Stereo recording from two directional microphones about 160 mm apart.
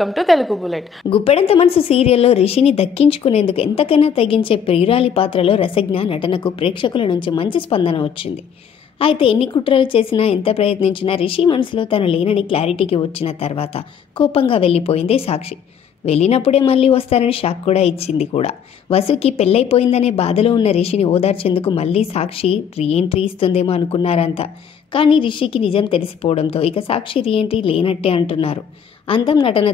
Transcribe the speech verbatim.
Welcome to Telugu bullet. Guppedantha మనసు సీరియల్లో రిషిని దక్కించుకునేందుకు ఎంతకైనా తెగించే ప్రియురాలి పాత్రలో రసజ్ఞ నటనకు ప్రేక్షకుల నుంచి మంచి స్పందన వచ్చింది. అయితే ఎన్ని కుట్రలు చేసినా ఎంత ప్రయత్నించినా రిషి మనసులో తను లేనని క్లారిటీకి వచ్చిన తర్వాత కోపంగా వెళ్ళిపోయిందే సాక్షి. వెళ్ళినప్పుడే మళ్ళీ వస్తారని షాక్ కూడా ఇచ్చింది కూడా. వసుకి పెళ్ళైపోయిందనే బాధలో ఉన్న రిషిని ఓదార్చేందుకు మళ్ళీ సాక్షి రీఎంట్రీ ఇస్తుందేమో అనుకున్నారంతా. కానీ రిషికి నిజం తెలిసిపోవడంతో ఇక సాక్షి రీఎంట్రీ లేనట్టే అంటున్నారు. అందం నటన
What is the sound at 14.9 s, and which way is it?
A woman's voice, 40° left (ahead or behind).